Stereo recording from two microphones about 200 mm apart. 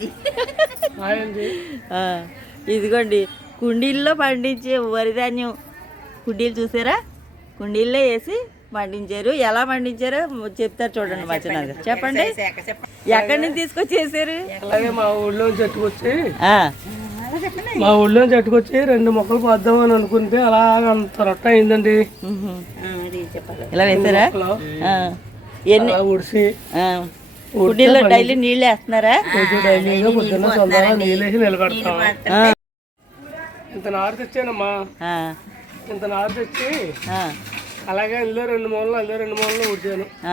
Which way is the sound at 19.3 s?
15° left (ahead or behind).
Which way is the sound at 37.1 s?
Centre (ahead or behind).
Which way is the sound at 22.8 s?
35° left (ahead or behind).